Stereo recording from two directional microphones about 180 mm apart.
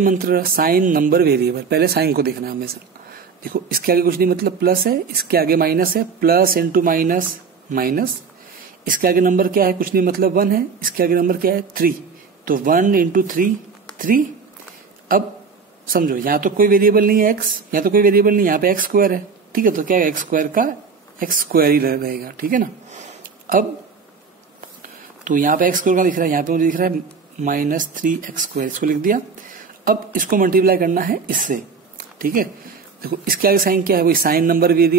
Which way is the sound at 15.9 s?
50° right (ahead or behind).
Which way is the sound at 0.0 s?
50° right (ahead or behind).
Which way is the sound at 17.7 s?
50° right (ahead or behind).